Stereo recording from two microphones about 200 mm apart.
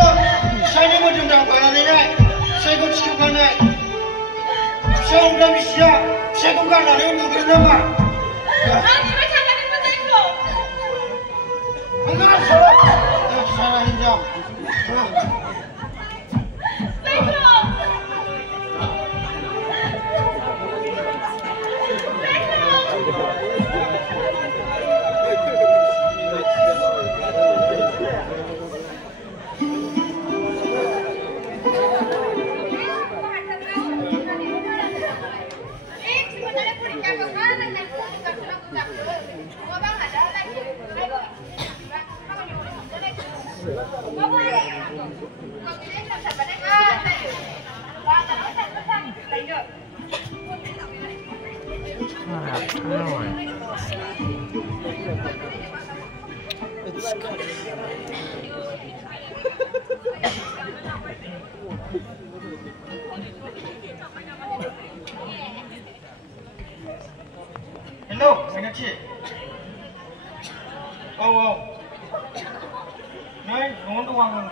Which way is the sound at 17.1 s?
55° right (ahead or behind).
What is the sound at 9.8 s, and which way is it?
Music, 50° right (ahead or behind).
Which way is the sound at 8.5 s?
55° right (ahead or behind).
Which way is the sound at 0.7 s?
55° right (ahead or behind).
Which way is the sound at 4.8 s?
55° right (ahead or behind).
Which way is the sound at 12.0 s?
50° right (ahead or behind).